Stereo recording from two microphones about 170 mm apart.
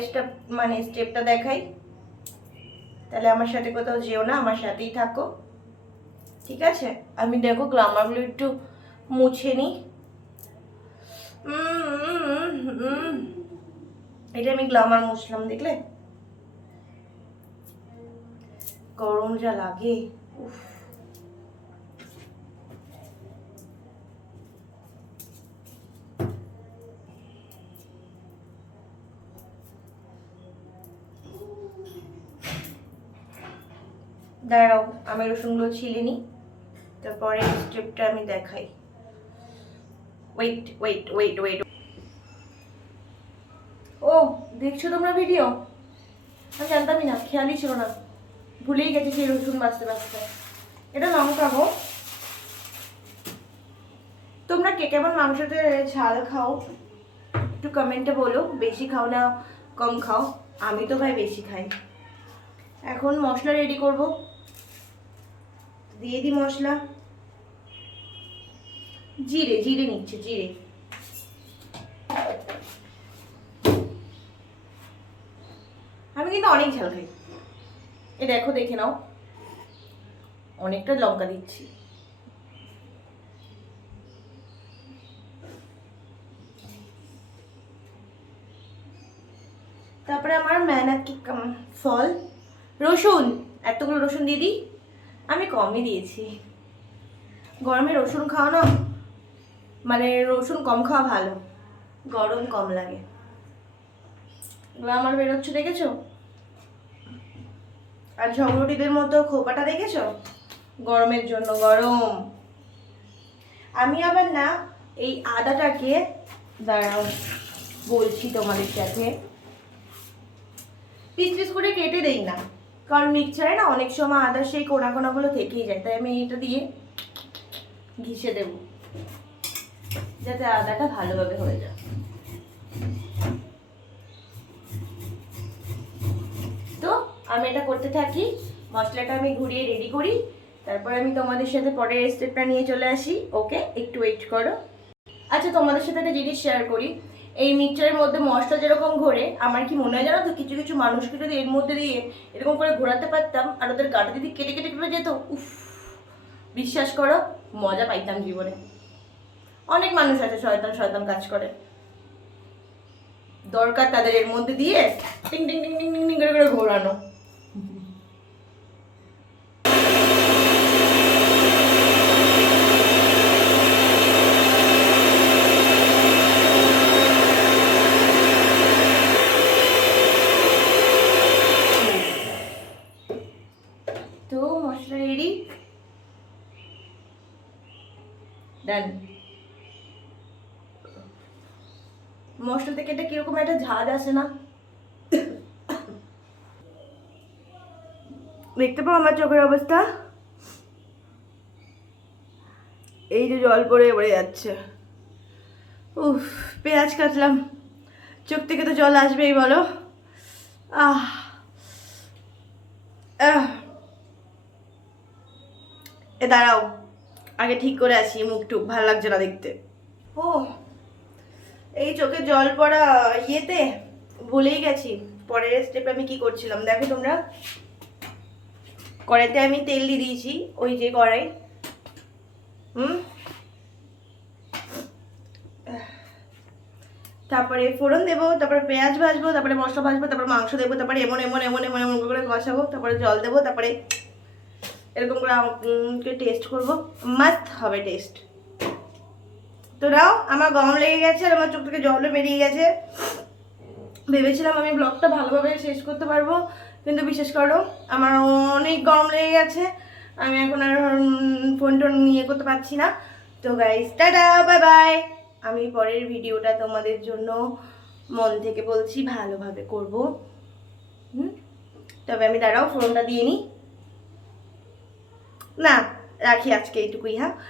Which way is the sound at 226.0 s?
10° right (ahead or behind).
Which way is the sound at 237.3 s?
10° right (ahead or behind).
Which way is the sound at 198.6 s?
10° right (ahead or behind).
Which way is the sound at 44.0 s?
10° right (ahead or behind).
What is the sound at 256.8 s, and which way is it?
A woman's voice, 5° right (ahead or behind).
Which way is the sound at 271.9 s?
5° right (ahead or behind).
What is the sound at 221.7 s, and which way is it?
A woman's voice, 10° right (ahead or behind).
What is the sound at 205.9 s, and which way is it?
A woman's voice, 5° right (ahead or behind).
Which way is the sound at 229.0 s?
Centre (ahead or behind).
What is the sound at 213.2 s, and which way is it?
A woman's voice, 5° right (ahead or behind).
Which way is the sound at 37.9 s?
10° right (ahead or behind).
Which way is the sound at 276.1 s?
Centre (ahead or behind).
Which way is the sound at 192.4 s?
10° right (ahead or behind).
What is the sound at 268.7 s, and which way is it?
A woman's voice, 5° right (ahead or behind).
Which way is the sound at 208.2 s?
5° right (ahead or behind).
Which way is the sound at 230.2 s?
5° left (ahead or behind).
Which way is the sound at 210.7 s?
5° right (ahead or behind).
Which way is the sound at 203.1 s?
10° right (ahead or behind).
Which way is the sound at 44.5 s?
10° right (ahead or behind).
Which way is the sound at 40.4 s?
5° right (ahead or behind).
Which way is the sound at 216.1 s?
5° right (ahead or behind).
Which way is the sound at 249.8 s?
10° right (ahead or behind).